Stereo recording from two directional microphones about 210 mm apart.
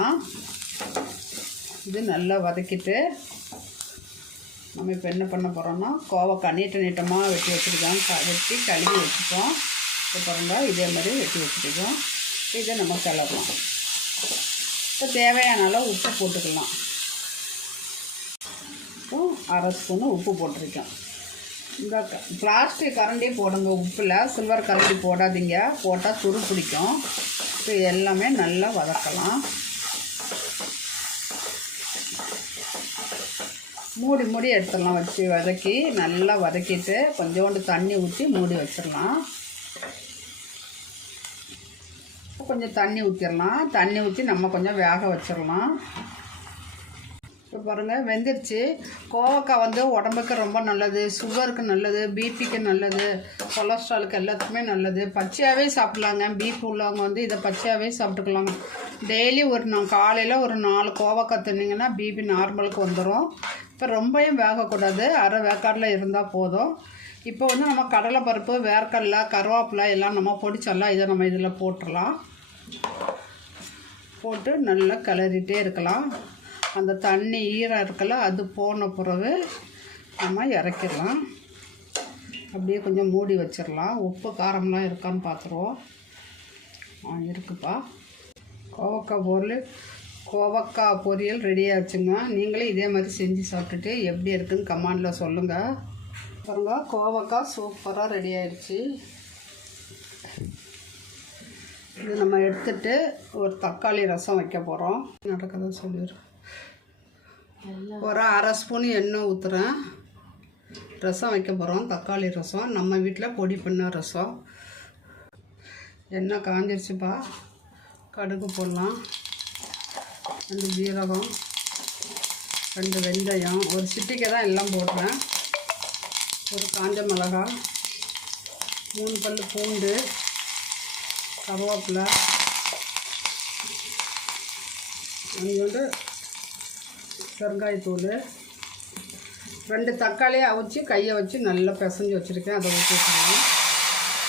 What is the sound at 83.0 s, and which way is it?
Speech, 40° left (ahead or behind).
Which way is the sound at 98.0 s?
25° left (ahead or behind).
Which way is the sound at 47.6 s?
45° left (ahead or behind).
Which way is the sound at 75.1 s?
40° left (ahead or behind).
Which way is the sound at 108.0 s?
50° left (ahead or behind).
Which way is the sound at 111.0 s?
50° left (ahead or behind).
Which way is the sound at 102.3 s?
40° left (ahead or behind).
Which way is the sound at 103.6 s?
40° left (ahead or behind).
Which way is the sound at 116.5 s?
55° left (ahead or behind).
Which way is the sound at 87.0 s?
40° left (ahead or behind).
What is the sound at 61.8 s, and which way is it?
Speech, 40° left (ahead or behind).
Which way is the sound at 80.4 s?
40° left (ahead or behind).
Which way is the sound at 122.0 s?
Centre (ahead or behind).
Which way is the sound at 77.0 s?
40° left (ahead or behind).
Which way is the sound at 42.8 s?
45° left (ahead or behind).